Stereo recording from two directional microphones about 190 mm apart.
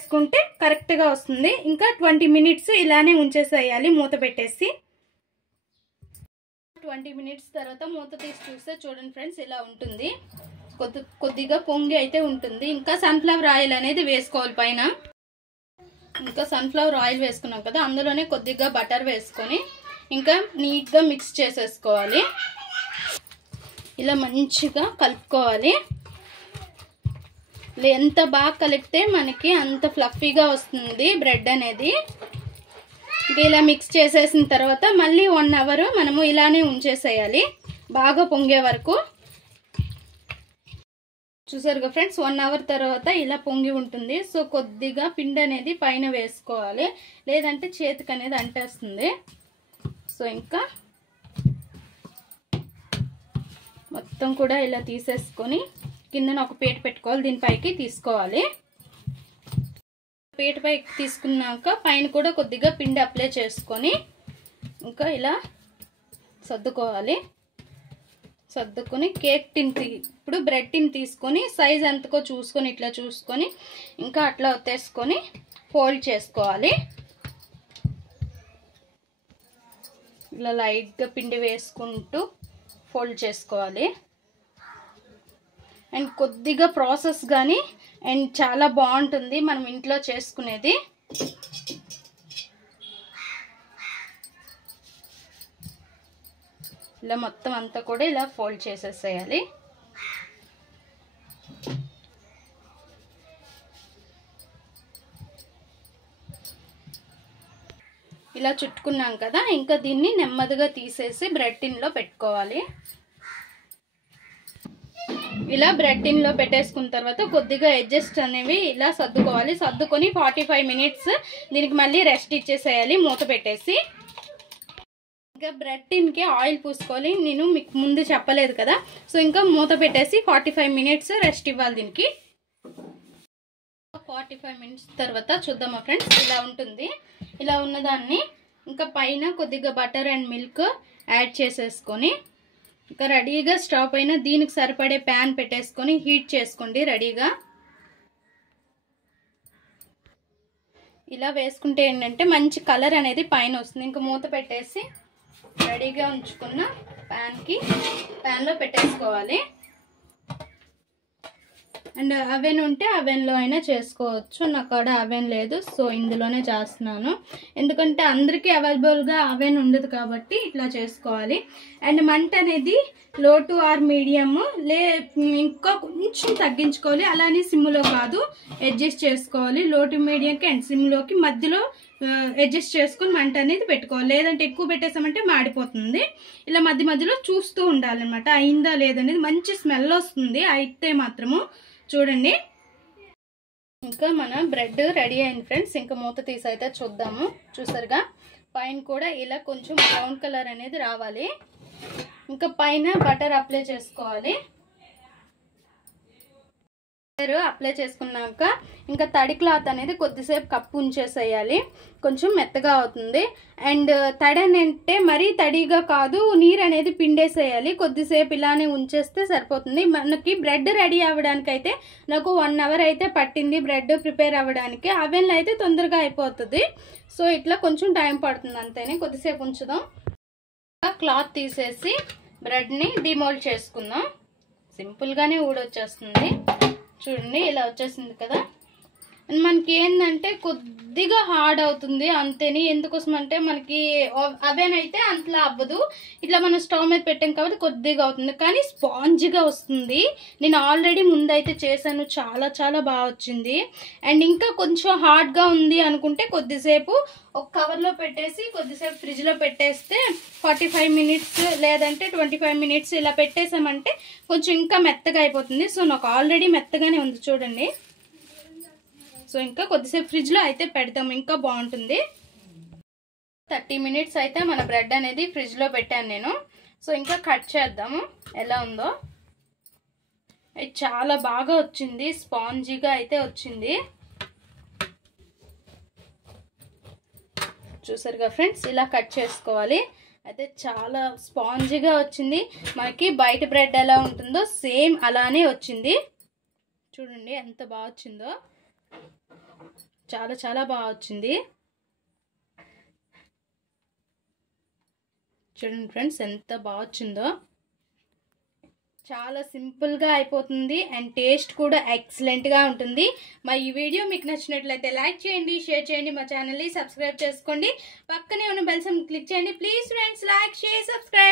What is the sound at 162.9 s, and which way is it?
Speech, 35° right (ahead or behind).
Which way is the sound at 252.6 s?
35° right (ahead or behind).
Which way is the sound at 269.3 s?
35° right (ahead or behind).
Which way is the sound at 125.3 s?
40° right (ahead or behind).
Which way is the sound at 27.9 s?
30° right (ahead or behind).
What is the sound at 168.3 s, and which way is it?
A woman's voice, 50° right (ahead or behind).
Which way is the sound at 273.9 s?
25° right (ahead or behind).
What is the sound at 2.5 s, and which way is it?
A woman's voice, 40° right (ahead or behind).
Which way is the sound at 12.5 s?
35° right (ahead or behind).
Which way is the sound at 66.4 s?
25° right (ahead or behind).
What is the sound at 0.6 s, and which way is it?
A woman's voice, 35° right (ahead or behind).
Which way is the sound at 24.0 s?
30° right (ahead or behind).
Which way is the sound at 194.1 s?
35° right (ahead or behind).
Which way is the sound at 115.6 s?
40° right (ahead or behind).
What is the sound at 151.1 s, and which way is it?
A woman's voice, 35° right (ahead or behind).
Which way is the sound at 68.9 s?
25° right (ahead or behind).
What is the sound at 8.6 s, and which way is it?
A woman's voice, 35° right (ahead or behind).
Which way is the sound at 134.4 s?
35° right (ahead or behind).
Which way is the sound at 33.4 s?
35° right (ahead or behind).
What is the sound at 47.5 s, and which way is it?
A woman's voice, 30° right (ahead or behind).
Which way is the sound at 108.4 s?
20° right (ahead or behind).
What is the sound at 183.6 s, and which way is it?
Speech, 50° right (ahead or behind).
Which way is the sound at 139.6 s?
40° right (ahead or behind).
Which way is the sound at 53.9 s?
25° right (ahead or behind).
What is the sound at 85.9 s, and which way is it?
A woman's voice, 20° right (ahead or behind).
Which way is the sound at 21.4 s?
40° right (ahead or behind).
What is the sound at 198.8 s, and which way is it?
A woman's voice, 40° right (ahead or behind).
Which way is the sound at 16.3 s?
40° right (ahead or behind).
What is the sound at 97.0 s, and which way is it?
Speech, 15° right (ahead or behind).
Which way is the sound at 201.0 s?
10° right (ahead or behind).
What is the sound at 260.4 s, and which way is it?
A woman's voice, 40° right (ahead or behind).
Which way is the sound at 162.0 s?
50° right (ahead or behind).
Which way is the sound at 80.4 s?
20° right (ahead or behind).